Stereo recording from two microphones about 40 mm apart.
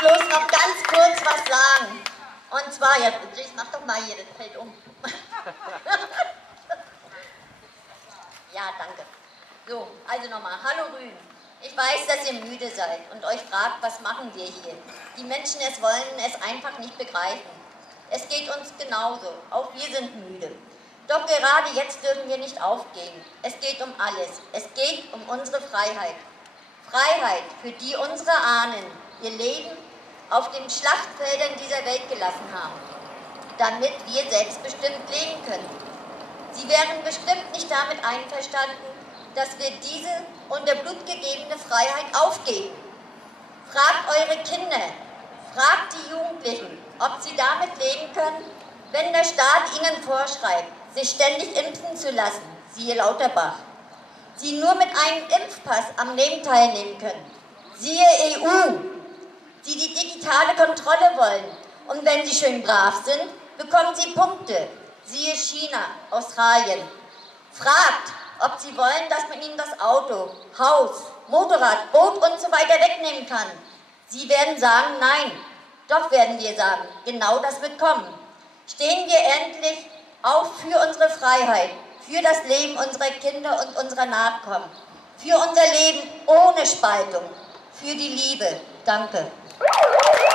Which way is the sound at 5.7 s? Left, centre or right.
Centre.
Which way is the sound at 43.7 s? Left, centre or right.
Centre.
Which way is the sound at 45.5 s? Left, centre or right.
Centre.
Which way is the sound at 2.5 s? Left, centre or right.
Centre.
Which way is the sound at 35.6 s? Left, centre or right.
Right.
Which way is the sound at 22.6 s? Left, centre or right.
Centre.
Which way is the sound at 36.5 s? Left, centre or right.
Centre.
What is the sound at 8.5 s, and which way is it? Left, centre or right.
A woman's voice, centre.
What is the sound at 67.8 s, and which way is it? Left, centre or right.
A woman's voice, centre.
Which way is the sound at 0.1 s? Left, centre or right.
Centre.